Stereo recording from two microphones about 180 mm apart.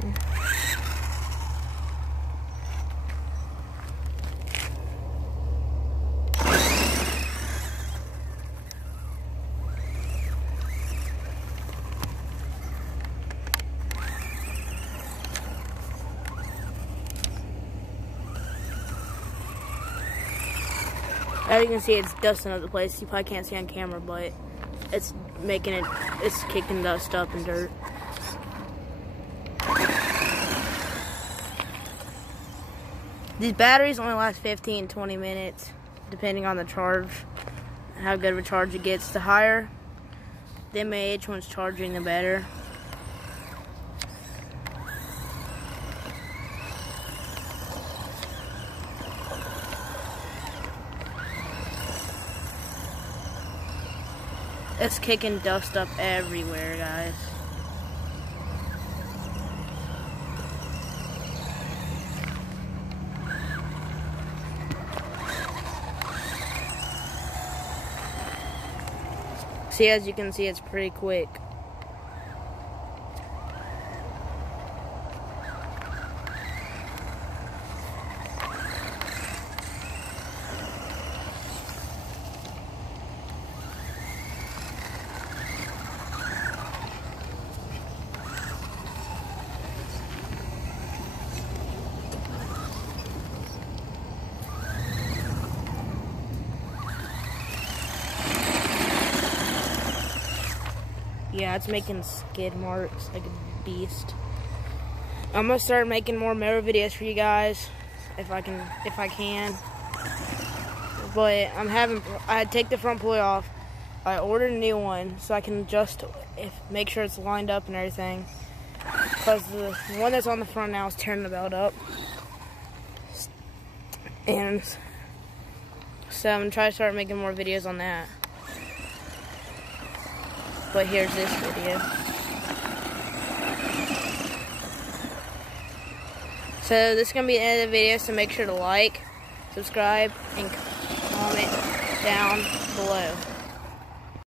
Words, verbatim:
As you can see, it's dusting up the place. You probably can't see on camera, but it's making it, it's kicking dust up and dirt. These batteries only last fifteen, twenty minutes, depending on the charge, how good of a charge it gets. The higher the M A H one's charging, the better. It's kicking dust up everywhere, guys. See, as you can see, it's pretty quick. Yeah, it's making skid marks like a beast. I'm gonna start making more mower videos for you guys if I can, if I can. But I'm having, I had to take the front pulley off. I ordered a new one so I can just if make sure it's lined up and everything. Because the one that's on the front now is tearing the belt up. And so I'm gonna try to start making more videos on that. But here's this video. So this is going to be the end of the video, so make sure to like, subscribe, and comment down below.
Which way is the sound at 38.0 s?
5° left (ahead or behind).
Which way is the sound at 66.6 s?
15° left (ahead or behind).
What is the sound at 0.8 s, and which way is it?
Vehicle, 15° left (ahead or behind).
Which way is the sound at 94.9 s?
10° left (ahead or behind).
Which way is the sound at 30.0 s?
10° right (ahead or behind).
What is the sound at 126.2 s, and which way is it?
Speech, centre (ahead or behind).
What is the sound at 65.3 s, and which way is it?
Vehicle, centre (ahead or behind).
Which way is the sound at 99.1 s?
10° left (ahead or behind).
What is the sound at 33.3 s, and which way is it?
Speech, 5° left (ahead or behind).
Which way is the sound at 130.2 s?
25° left (ahead or behind).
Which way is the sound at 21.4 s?
10° left (ahead or behind).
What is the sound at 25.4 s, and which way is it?
Turkey, centre (ahead or behind).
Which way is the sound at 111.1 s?
Centre (ahead or behind).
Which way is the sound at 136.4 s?
5° left (ahead or behind).